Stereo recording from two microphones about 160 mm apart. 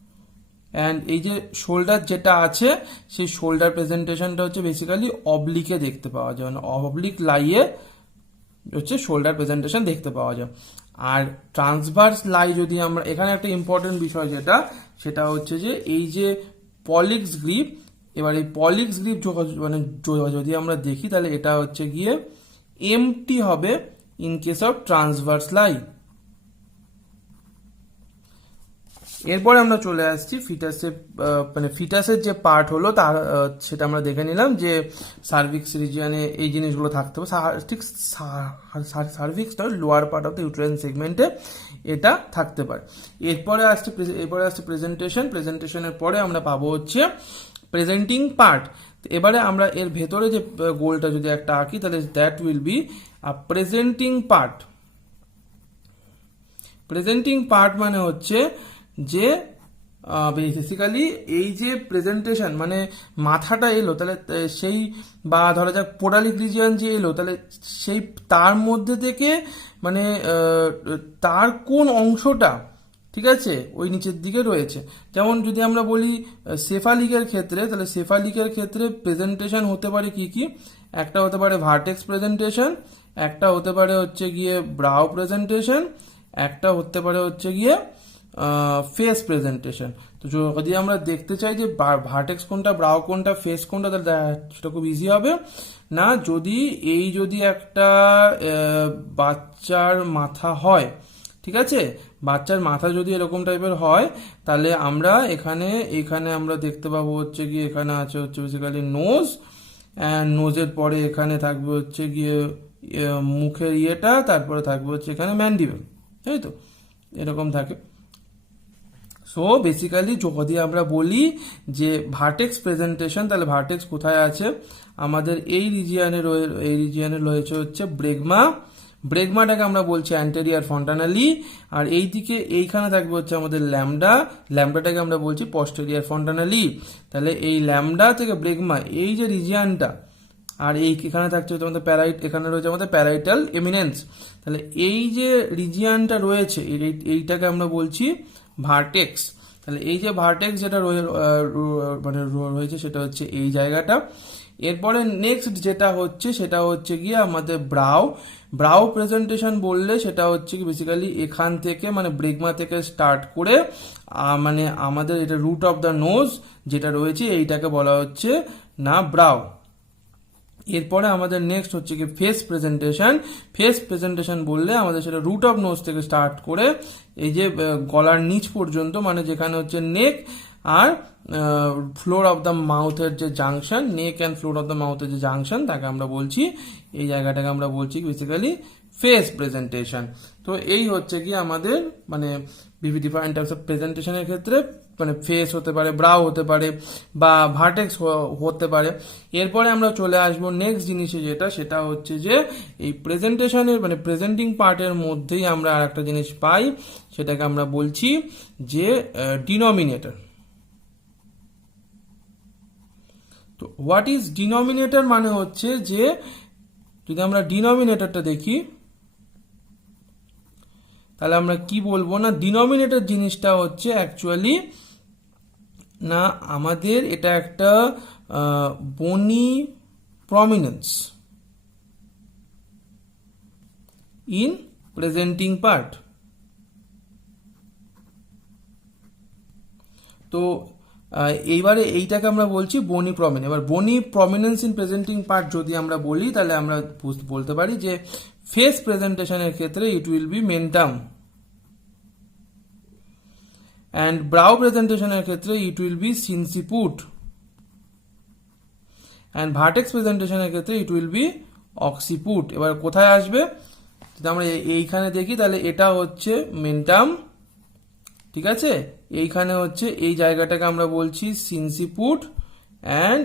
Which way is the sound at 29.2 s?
20° left (ahead or behind).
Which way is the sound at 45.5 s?
20° left (ahead or behind).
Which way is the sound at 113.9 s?
40° left (ahead or behind).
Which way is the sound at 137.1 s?
30° left (ahead or behind).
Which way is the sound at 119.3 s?
35° left (ahead or behind).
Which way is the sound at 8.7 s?
35° left (ahead or behind).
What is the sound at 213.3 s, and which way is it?
Speech, 35° left (ahead or behind).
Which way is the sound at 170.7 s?
35° left (ahead or behind).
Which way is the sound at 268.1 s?
30° left (ahead or behind).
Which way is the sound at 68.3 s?
30° left (ahead or behind).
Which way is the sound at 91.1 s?
30° left (ahead or behind).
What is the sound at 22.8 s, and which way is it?
Speech, 35° left (ahead or behind).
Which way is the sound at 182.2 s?
30° left (ahead or behind).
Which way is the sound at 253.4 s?
35° left (ahead or behind).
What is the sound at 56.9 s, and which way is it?
Speech, 35° left (ahead or behind).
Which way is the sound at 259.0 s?
35° left (ahead or behind).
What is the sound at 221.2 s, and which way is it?
Speech, 35° left (ahead or behind).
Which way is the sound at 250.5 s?
35° left (ahead or behind).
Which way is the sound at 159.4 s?
35° left (ahead or behind).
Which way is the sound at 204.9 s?
35° left (ahead or behind).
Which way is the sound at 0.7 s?
35° left (ahead or behind).